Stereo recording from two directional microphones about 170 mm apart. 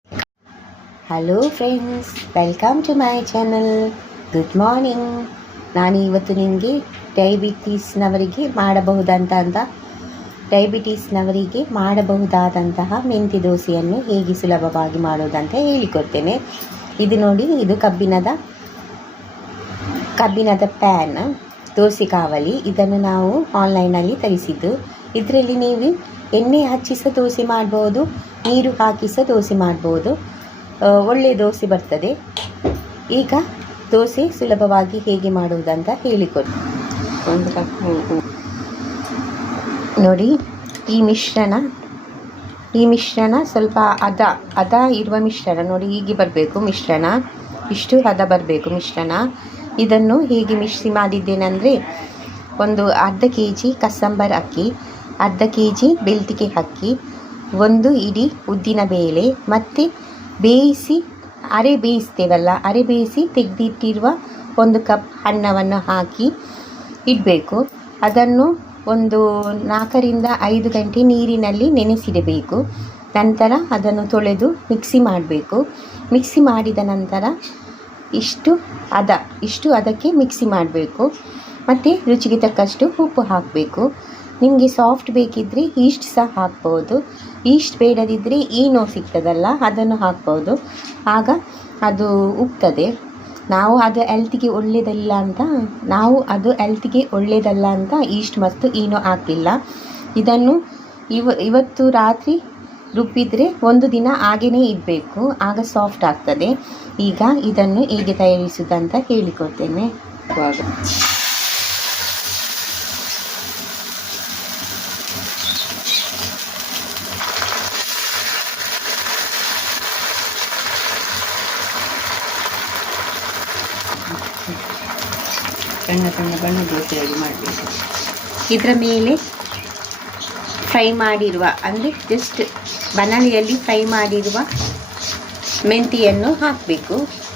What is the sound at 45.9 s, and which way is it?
A woman's voice, centre (ahead or behind).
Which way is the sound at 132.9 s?
5° right (ahead or behind).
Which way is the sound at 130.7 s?
5° right (ahead or behind).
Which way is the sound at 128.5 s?
5° right (ahead or behind).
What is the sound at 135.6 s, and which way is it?
Speech, 5° right (ahead or behind).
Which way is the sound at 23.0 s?
15° left (ahead or behind).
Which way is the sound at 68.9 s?
Centre (ahead or behind).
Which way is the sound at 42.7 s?
Centre (ahead or behind).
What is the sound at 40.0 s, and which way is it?
Speech, 5° left (ahead or behind).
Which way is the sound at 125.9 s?
45° left (ahead or behind).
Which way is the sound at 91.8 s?
Centre (ahead or behind).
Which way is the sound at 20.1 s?
15° left (ahead or behind).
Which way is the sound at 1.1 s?
15° left (ahead or behind).